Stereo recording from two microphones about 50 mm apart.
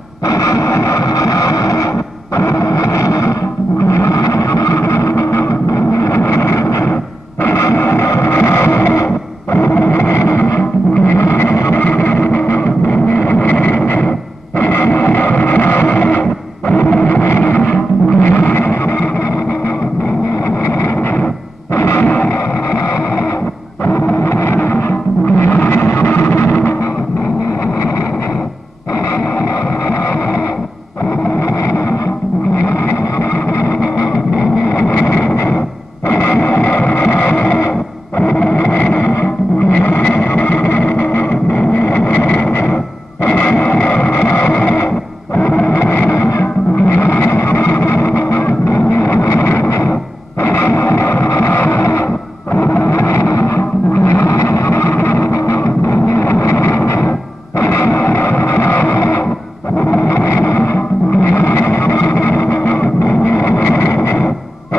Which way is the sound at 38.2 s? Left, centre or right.
Centre.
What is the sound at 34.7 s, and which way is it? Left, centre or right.
Vehicle, left.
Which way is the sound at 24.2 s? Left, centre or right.
Left.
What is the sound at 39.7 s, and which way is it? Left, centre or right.
Music, left.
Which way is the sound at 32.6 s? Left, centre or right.
Left.